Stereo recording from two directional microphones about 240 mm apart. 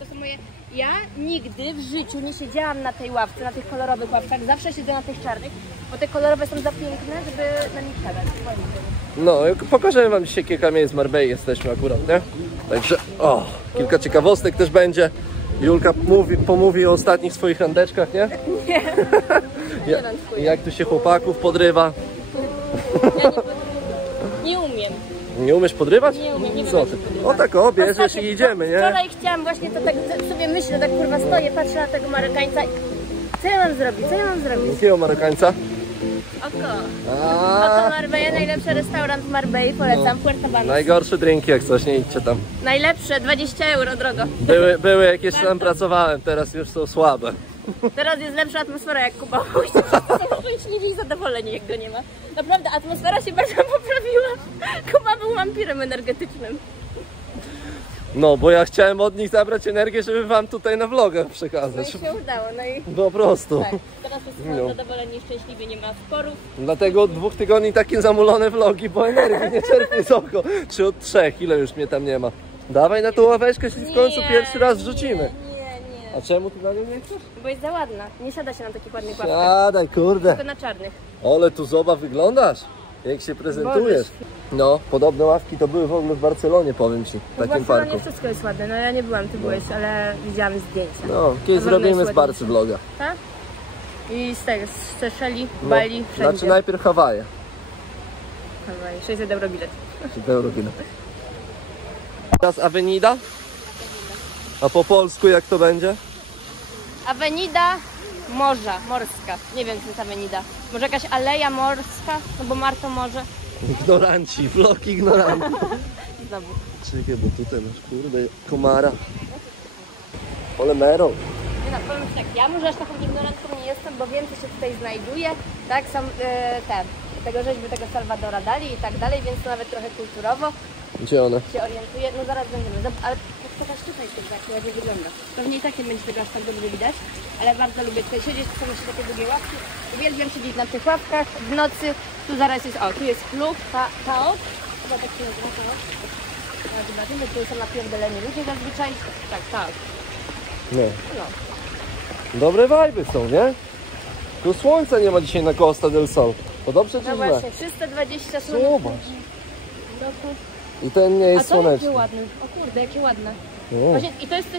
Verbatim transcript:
To są moje... Ja nigdy w życiu nie siedziałam na tej ławce, na tych kolorowych ławkach, zawsze siedzę na tych czarnych, bo te kolorowe są za piękne, żeby na nich siadać. No, pokażemy wam dzisiaj kilka miejsc. Marbei jesteśmy akurat, nie? Także, o, kilka ciekawostek też będzie. Julka mówi, pomówi o ostatnich swoich randeczkach, nie? Nie. ja, jak tu się chłopaków podrywa? Ja nie, nie umiem. Nie umiesz podrywać? Nie umiem, nie Co ty? O tak, o, bierzesz i idziemy, nie? Wczoraj chciałam właśnie, to tak sobie myślę, tak kurwa stoję, patrzę na tego Marokańca i co ja mam zrobić, co ja mam zrobić? Jakiego Marokańca? Oko. Oko Marbella, najlepszy restaurant w Marbei, polecam, no. Puerto Banus. Najgorsze drinki jak coś, nie idźcie tam. Najlepsze, dwadzieścia euro, drogo. Były, były jak jeszcze tam pracowałem, teraz już są słabe. Teraz jest lepsza atmosfera jak Kuba. Wszyscy są szczęśliwi i zadowoleni, jak go nie ma. Naprawdę, atmosfera się bardzo poprawiła. Kuba był wampirem energetycznym. No, bo ja chciałem od nich zabrać energię, żeby wam tutaj na vlogach przekazać. No i się udało, no i... Po prostu. Tak, teraz wszyscy są zadowoleni i szczęśliwi, nie ma sporów. Dlatego od dwóch tygodni takie zamulone vlogi, bo energii nie czerpię z oko. Czy od trzech, ile już mnie tam nie ma. Dawaj na tą ławeczkę, się w końcu nie, pierwszy raz wrzucimy. A czemu ty na nią nie chcesz? Bo jest za ładna. Nie siada się na takich ładnych ławkach. Siadaj, kurde. Tylko na czarnych. Ale tu zobacz, wyglądasz. Jak się prezentujesz. No, podobne ławki to były w ogóle w Barcelonie, powiem ci. W takim parku. W Barcelonie wszystko jest ładne. No ja nie byłam, ty byłeś, ale widziałam zdjęcia. No, kiedyś zrobimy z Barcy vloga. Tak? I z tego, z Seszeli, no, Bali, wszędzie. Znaczy najpierw Hawaje. Hawaje, sześćset euro bilet. sześćset euro bilet. Teraz Avenida? A po polsku jak to będzie? Avenida morza, morska. Nie wiem, co jest Avenida. Może jakaś aleja morska? No bo Marto może. Ignoranci, vlog ignoranci. Znowu. Czekaj, bo tutaj masz, kurde, komara. Ole mero. Nie no, powiem ci tak, ja może aż taką ignorantką nie jestem, bo wiem, co się tutaj znajduje. Tak, są yy, te, tego rzeźby tego Salvadora Dali i tak dalej, więc to nawet trochę kulturowo. Gdzie one? Się orientuje, no zaraz będziemy. Ale pokaż tutaj tylko, jak to ładnie wygląda. Pewnie i tak nie będzie tego aż tak dobrze widać, ale bardzo lubię tutaj siedzieć, tu są jeszcze takie długie ławki. Uwielbiam siedzieć na tych ławkach w nocy. Tu zaraz jest, o, tu jest klub, Taok. Chyba tak się nazywa Taok. Zobaczymy, tu są napierdoleni ludzie zazwyczaj. Tak, Taok. No. no. Dobre wajby są, nie? Tu słońca nie ma dzisiaj na Costa del Sol. To dobrze czy źle? No właśnie, trzysta dwadzieścia słonecznych. I ten nie jest słoneczny. A to jakie ładne. O kurde, jakie ładne. Właśnie, i to jest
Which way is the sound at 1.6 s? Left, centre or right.
Centre.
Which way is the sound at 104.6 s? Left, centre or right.
Centre.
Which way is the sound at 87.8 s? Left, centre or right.
Centre.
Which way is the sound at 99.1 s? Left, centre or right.
Centre.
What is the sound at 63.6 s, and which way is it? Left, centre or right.
Speech, centre.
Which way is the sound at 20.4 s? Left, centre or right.
Centre.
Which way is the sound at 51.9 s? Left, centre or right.
Left.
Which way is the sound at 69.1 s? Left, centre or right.
Centre.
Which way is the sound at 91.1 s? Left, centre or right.
Left.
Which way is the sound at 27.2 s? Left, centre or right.
Centre.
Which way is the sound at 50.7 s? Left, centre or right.
Centre.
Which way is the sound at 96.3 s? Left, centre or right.
Centre.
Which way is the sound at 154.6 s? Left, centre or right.
Centre.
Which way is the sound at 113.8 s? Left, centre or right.
Right.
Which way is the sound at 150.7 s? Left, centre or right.
Left.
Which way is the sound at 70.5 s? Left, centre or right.
Centre.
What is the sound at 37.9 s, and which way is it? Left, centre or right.
Speech, centre.